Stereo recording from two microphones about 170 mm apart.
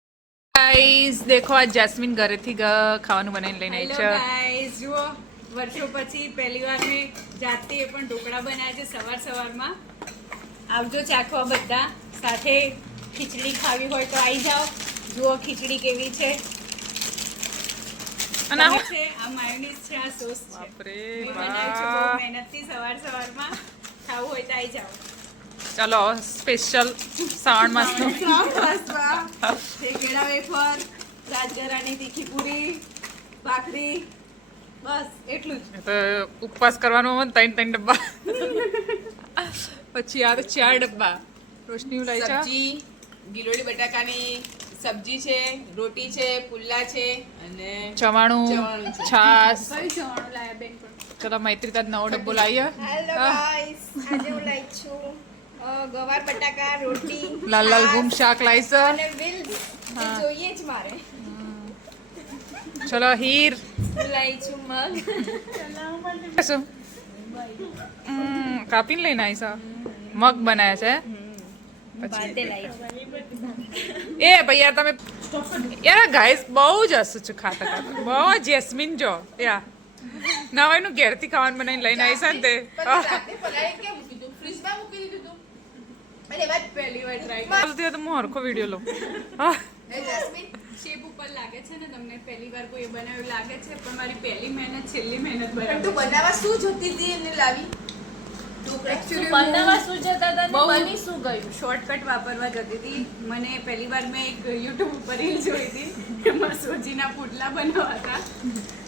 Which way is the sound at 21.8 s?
5° right (ahead or behind).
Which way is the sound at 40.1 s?
30° right (ahead or behind).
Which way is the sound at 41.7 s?
20° right (ahead or behind).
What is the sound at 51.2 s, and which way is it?
Speech, 30° right (ahead or behind).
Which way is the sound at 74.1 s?
5° right (ahead or behind).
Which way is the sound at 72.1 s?
55° left (ahead or behind).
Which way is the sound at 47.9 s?
35° right (ahead or behind).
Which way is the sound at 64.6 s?
15° left (ahead or behind).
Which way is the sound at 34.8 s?
25° left (ahead or behind).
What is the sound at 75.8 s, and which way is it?
A woman's voice, centre (ahead or behind).